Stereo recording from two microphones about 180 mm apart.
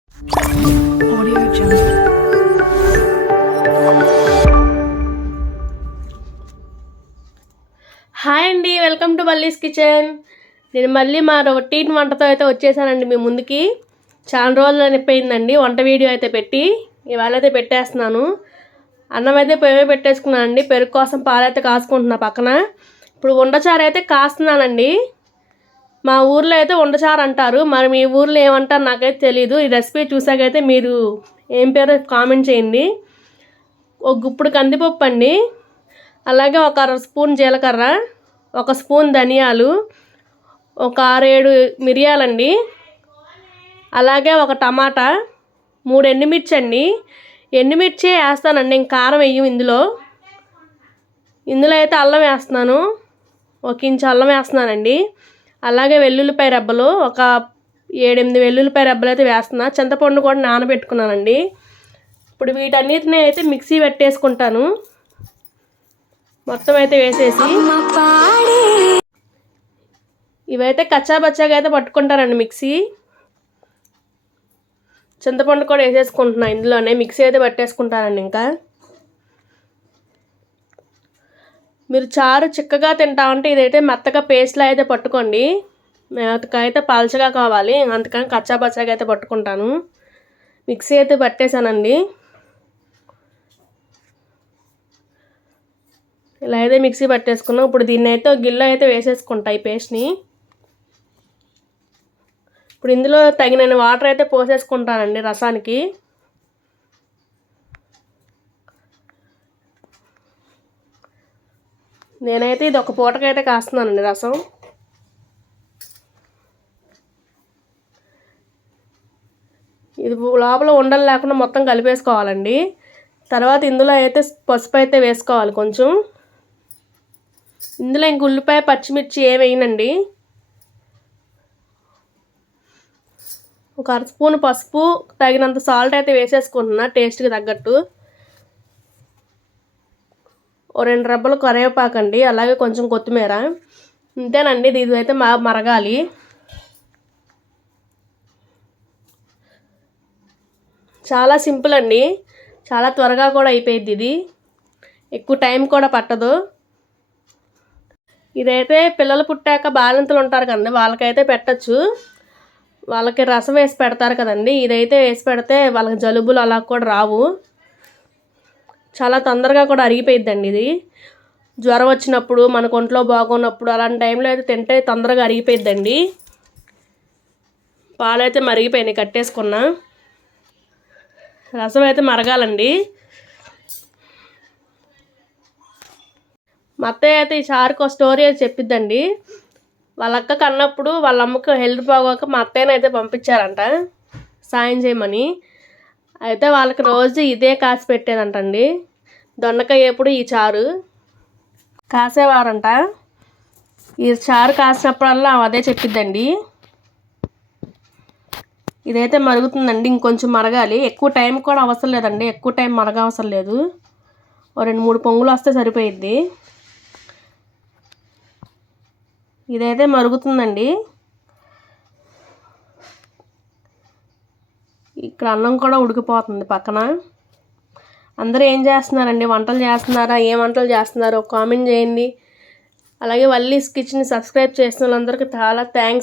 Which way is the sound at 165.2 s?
10° left (ahead or behind).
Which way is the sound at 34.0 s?
Centre (ahead or behind).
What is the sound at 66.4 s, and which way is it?
A woman's voice, 5° left (ahead or behind).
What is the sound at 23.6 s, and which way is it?
A woman's voice, 5° left (ahead or behind).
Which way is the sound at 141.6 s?
15° left (ahead or behind).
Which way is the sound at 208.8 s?
5° left (ahead or behind).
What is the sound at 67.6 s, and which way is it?
Music, 55° left (ahead or behind).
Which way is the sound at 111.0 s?
10° left (ahead or behind).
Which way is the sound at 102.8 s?
10° left (ahead or behind).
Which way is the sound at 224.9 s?
5° right (ahead or behind).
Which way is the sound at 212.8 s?
15° right (ahead or behind).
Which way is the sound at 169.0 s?
Centre (ahead or behind).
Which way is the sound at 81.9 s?
5° right (ahead or behind).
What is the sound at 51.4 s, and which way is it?
A woman's voice, 5° left (ahead or behind).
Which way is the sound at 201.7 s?
10° left (ahead or behind).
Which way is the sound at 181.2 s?
5° left (ahead or behind).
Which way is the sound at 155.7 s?
Centre (ahead or behind).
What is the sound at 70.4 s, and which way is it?
A woman's voice, 5° left (ahead or behind).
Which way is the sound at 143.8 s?
5° right (ahead or behind).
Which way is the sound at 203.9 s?
15° left (ahead or behind).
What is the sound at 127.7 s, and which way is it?
Speech, 5° left (ahead or behind).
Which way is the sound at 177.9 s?
5° left (ahead or behind).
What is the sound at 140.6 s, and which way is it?
Speech, 5° left (ahead or behind).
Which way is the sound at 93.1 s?
5° left (ahead or behind).